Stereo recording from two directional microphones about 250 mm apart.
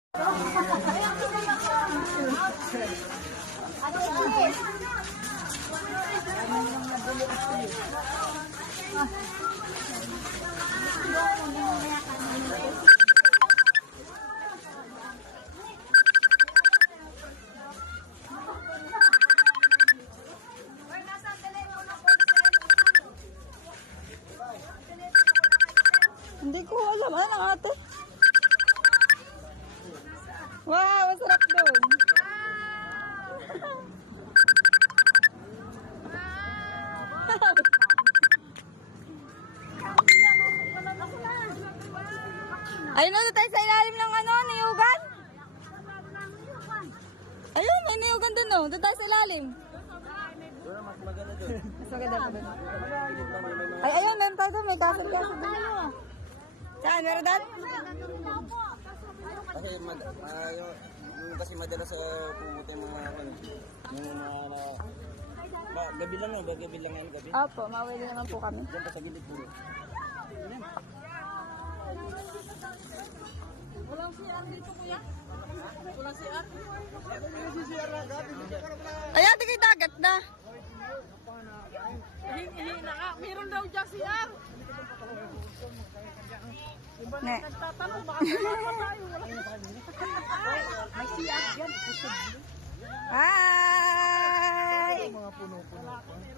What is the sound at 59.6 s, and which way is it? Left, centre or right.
A man's voice, centre.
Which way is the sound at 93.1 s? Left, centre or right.
Centre.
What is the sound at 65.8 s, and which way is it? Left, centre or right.
Speech, right.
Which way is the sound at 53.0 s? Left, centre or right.
Centre.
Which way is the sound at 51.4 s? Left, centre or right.
Centre.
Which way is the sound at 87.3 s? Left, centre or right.
Centre.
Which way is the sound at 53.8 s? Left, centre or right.
Centre.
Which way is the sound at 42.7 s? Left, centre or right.
Centre.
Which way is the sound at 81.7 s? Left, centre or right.
Centre.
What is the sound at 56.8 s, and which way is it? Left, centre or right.
A woman's voice, right.